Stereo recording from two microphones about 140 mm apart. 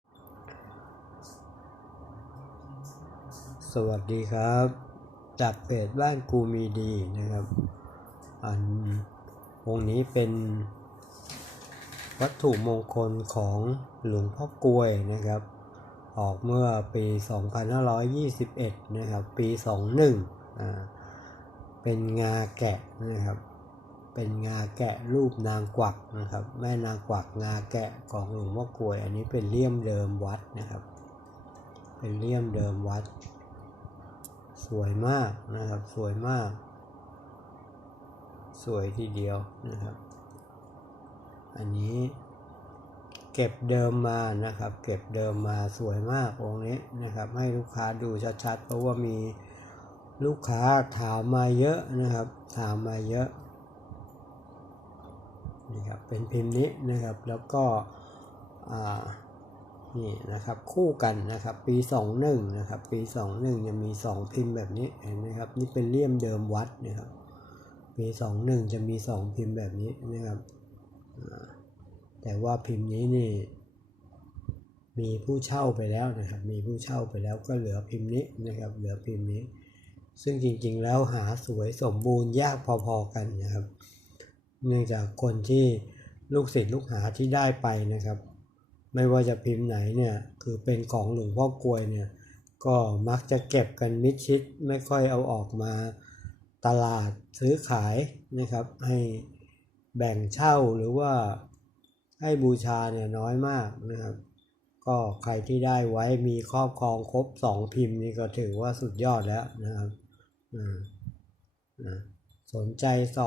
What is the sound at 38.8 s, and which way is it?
Speech, 30° left (ahead or behind).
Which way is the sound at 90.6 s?
25° left (ahead or behind).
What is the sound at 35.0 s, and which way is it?
Speech, 30° left (ahead or behind).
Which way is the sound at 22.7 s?
30° left (ahead or behind).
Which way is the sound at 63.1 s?
25° left (ahead or behind).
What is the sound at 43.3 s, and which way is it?
Speech, 30° left (ahead or behind).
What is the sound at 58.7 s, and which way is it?
Speech, 30° left (ahead or behind).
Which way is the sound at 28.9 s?
30° left (ahead or behind).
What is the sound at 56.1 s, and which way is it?
Speech, 25° left (ahead or behind).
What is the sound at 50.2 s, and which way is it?
Speech, 30° left (ahead or behind).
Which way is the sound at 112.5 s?
25° left (ahead or behind).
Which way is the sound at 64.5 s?
20° left (ahead or behind).